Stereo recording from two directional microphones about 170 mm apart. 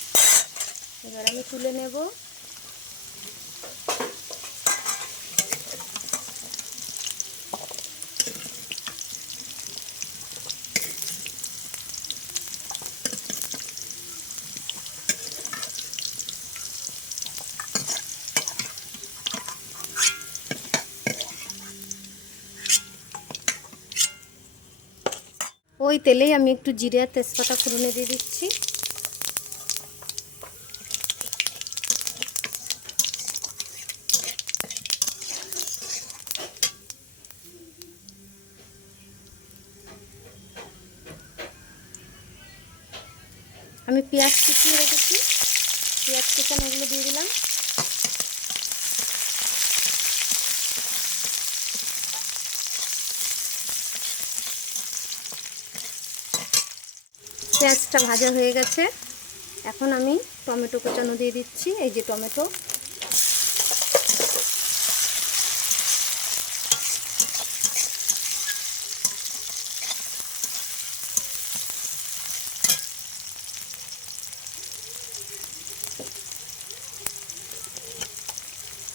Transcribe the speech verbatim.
এবার আমি তুলে নেব। ওই তেলেই আমি একটু জিরে আর তেজপাতা ফোড়নে দিয়ে দিচ্ছি। আমি পেঁয়াজ কুচিয়ে রেখেছি, পেঁয়াজ কুচানো এগুলো দিয়ে দিলাম। পেঁয়াজটা ভাজা হয়ে গেছে, এখন আমি টমেটো কুচানো দিয়ে দিচ্ছি। এই যে টমেটো,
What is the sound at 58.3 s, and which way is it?
Stir, 65° left (ahead or behind).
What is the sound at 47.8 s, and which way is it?
Frying, 10° left (ahead or behind).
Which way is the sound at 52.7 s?
5° left (ahead or behind).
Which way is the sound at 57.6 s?
60° left (ahead or behind).